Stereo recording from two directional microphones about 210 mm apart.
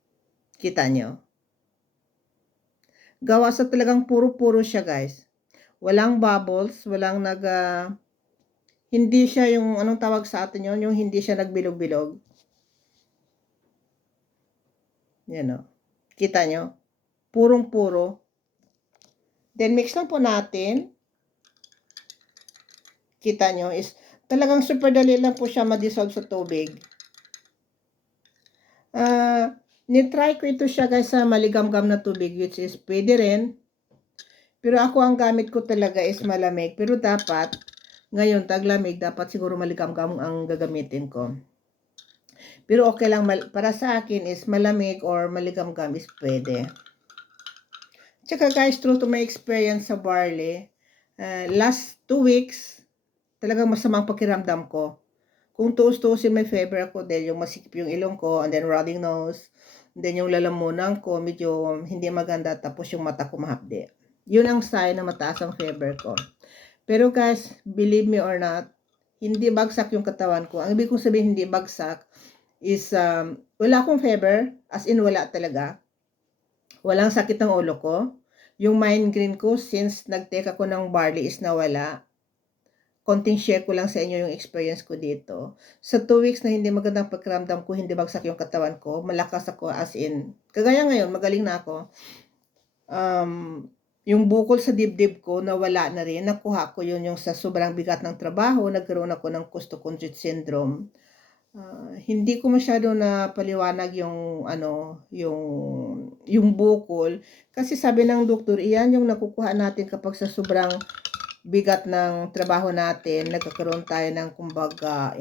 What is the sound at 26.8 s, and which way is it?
Mechanisms, 35° right (ahead or behind).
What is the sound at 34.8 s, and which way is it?
Speech, 55° left (ahead or behind).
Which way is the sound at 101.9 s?
5° right (ahead or behind).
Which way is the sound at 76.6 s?
5° right (ahead or behind).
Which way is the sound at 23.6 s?
5° right (ahead or behind).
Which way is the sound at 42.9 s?
5° right (ahead or behind).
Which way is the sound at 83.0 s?
5° right (ahead or behind).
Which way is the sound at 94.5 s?
5° right (ahead or behind).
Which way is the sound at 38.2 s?
10° right (ahead or behind).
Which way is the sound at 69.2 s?
5° right (ahead or behind).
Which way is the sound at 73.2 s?
10° right (ahead or behind).